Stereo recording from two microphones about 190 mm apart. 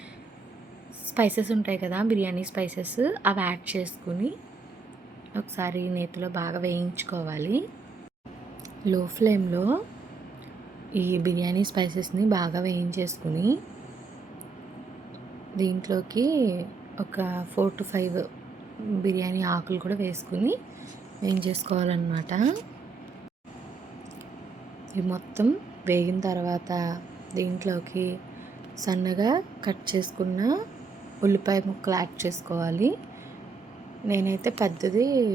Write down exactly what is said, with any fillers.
Spices ఉంటాయి కదా, biryani spices, అవి యాడ్ చేసుకుని ఒకసారి నేతిలో బాగా వేయించుకోవాలి. లో ఫ్లేమ్లో ఈ బిర్యానీ స్పైసెస్ని బాగా వేయించేసుకుని దీంట్లోకి ఒక ఫోర్ టు ఫైవ్ బిర్యానీ ఆకులు కూడా వేసుకుని వేయించేసుకోవాలన్నమాట. ఇవి మొత్తం వేగిన తర్వాత దీంట్లోకి సన్నగా కట్ చేసుకున్న ఉల్లిపాయ ముక్కలు యాడ్ చేసుకోవాలి. నేనైతే పెద్దది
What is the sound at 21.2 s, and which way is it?
A woman's voice, 25° right (ahead or behind).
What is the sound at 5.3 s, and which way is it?
A woman's voice, 15° right (ahead or behind).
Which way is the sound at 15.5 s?
20° right (ahead or behind).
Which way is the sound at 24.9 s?
15° right (ahead or behind).